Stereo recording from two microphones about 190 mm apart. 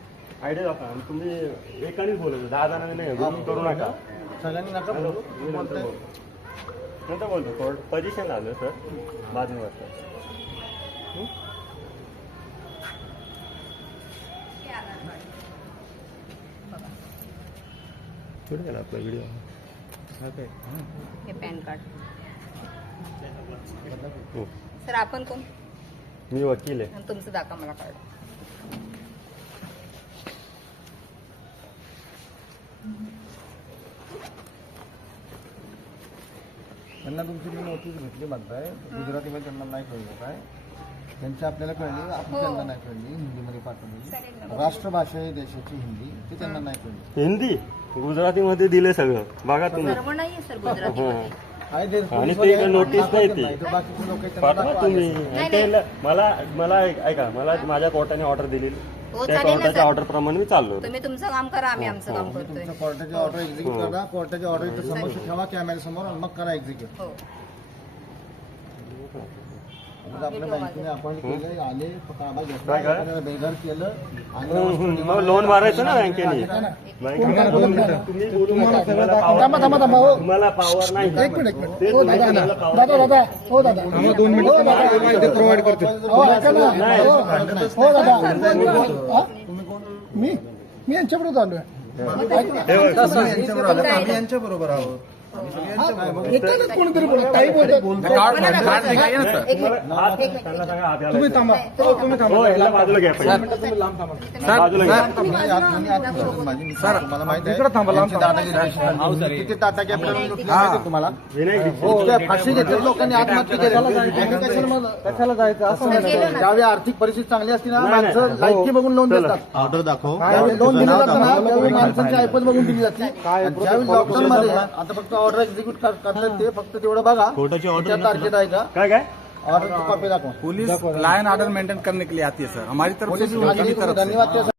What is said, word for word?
Idea जाता तुम्ही एकानेच बोलतो दहा जणांनी नाही ग्रुप करू नका सगळ्यांनी नका बोलू नंतर नंतर बोलतो थोडं पोझिशन आलं सर बाद में वाटतं थोडं केला आपला व्हिडिओ हा काय हे पॅन कार्ड हो सर आपण कोण मी वकील आहे तुमचं दाखवा मला कार्ड त्यांना तुमची मी नोटीस घेतली म्हणताय गुजरातीमध्ये त्यांना नाही कळलं काय त्यांची आपल्याला कळली आपण त्यांना नाही कळली हिंदीमध्ये पाठवली राष्ट्रभाषा आहे देशाची हिंदी ते त्यांना नाही कळली हिंदी गुजरातीमध्ये दिले सगळं बघा तुम्ही आणि ते नोटीस नाही ती पाठवा तुम्ही मला मला ऐका मला माझ्या कोर्टाने ऑर्डर दिली त्या कोर्टाच्या ऑर्डर प्रमाणे मी चाललो तुम्ही तुमचं काम करा आम्ही आमचं काम करतोय कोर्टाची ऑर्डर एक्झिक्यूट करा कोर्टाची ऑर्डर इथं समोर ठेवा कॅमेरा समोर आणि मग करा एक्झिक्यूट आपल्या बँकेने अपॉइंट केले आले ताबा घेतला बेघर केलं आणि लोन भरायचं ना बँकेने तुम्हाला पॉवर नाही एक मिनिट दादा दादा हो दादा दोन मिनिट माहिती प्रोव्हाइड करतो हो दादा तुम्ही कोण मी मी यांच्याबरोबर चाललोय आम्ही यांच्या बरोबर आहोत कोणीतरी बोला काही बोलतात तुम्ही थांबा तुम्ही थांबा बाजूला घ्या सर मला माहिती आहे थांबा किती टाटा कॅपिटल तुम्हाला फाशी घेतली लोकांनी आत्महत्या केली कशाला जायचं असं ज्यावेळी आर्थिक परिस्थिती चांगली असते ना माणसं लायकी बघून लोन देतात ऑर्डर दाखव लोन दिलं जातं ना त्यावेळी माणसांची ऐपत बघून दिली जाते ज्यावेळी लॉकडाऊन मध्ये आता फक्त ऑर्डर एक्झिक्यूट करतात ते फक्त तेवढं बघा कोर्टाची ऑर्डर तारखेत आहे का काय काय ऑर्डर कॉपी दाखवा पुलिस लाइन ऑर्डर मेंटेन करने के लिए आती है सर हमारी तरफ से धन्यवाद।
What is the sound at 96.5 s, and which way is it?
Speech, 60° right (ahead or behind).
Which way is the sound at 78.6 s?
50° left (ahead or behind).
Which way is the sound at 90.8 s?
30° right (ahead or behind).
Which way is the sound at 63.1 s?
20° left (ahead or behind).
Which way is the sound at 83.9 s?
60° left (ahead or behind).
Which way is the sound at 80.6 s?
65° right (ahead or behind).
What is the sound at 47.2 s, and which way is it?
A man's voice, 20° left (ahead or behind).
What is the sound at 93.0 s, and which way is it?
Speech, 20° left (ahead or behind).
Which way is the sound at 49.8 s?
10° right (ahead or behind).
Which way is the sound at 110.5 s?
15° right (ahead or behind).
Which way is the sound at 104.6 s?
40° right (ahead or behind).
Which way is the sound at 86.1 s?
40° right (ahead or behind).